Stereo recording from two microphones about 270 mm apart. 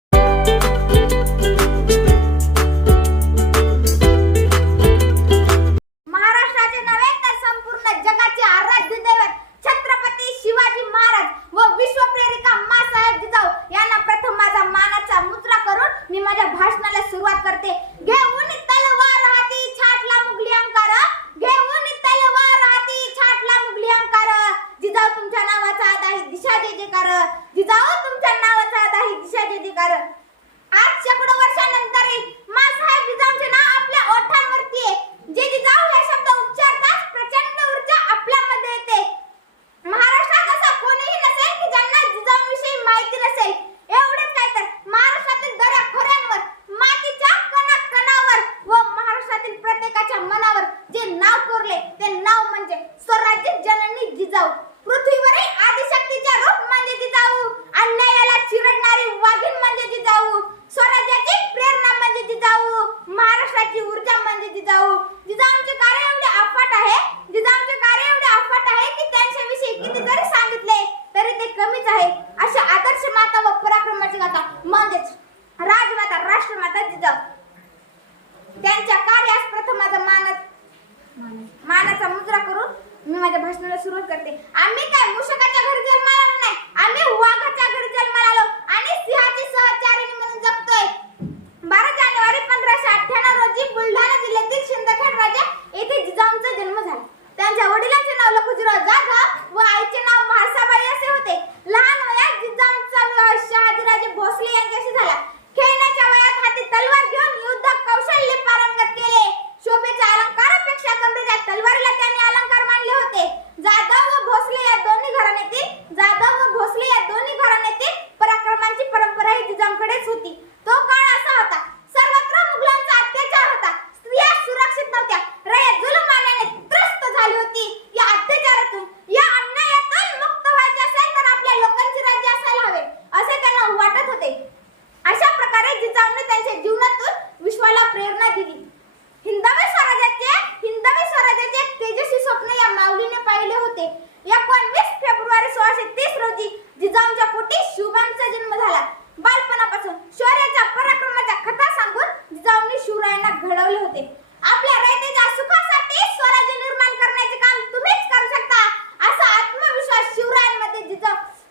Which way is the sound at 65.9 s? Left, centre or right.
Centre.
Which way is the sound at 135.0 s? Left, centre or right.
Centre.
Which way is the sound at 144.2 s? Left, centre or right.
Centre.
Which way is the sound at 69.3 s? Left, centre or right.
Centre.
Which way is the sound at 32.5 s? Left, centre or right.
Centre.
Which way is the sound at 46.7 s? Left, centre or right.
Centre.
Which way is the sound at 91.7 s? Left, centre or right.
Centre.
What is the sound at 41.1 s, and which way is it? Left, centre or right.
Child singing, centre.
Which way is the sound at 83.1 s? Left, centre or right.
Centre.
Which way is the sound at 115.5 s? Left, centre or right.
Centre.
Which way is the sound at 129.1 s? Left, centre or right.
Centre.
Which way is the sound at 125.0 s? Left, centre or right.
Centre.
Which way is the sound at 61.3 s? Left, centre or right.
Centre.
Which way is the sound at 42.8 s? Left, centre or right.
Centre.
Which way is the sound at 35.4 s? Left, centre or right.
Centre.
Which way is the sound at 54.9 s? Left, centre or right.
Centre.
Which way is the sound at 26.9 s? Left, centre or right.
Centre.